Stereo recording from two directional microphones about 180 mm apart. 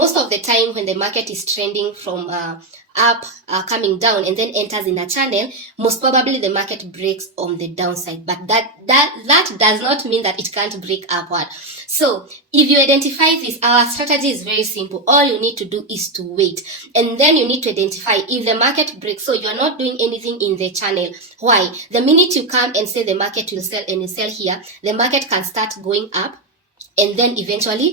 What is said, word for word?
Most of the time when the market is trending from uh, up, uh, coming down, and then enters in a channel, most probably the market breaks on the downside. But that that that does not mean that it can't break upward. So if you identify this, our strategy is very simple. All you need to do is to wait, and then you need to identify if the market breaks. So you are not doing anything in the channel. Why? The minute you come and say the market will sell and you sell here, the market can start going up, and then eventually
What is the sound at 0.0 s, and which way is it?
Speech, 35° right (ahead or behind).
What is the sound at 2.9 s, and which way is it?
Speech, 35° right (ahead or behind).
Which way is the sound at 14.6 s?
40° right (ahead or behind).